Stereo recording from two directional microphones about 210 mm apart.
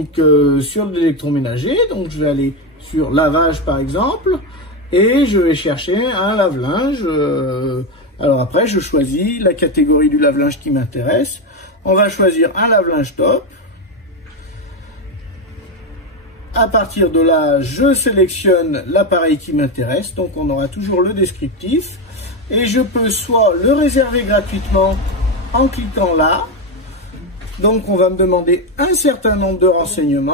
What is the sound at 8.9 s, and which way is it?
Speech, 45° left (ahead or behind).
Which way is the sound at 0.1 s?
25° left (ahead or behind).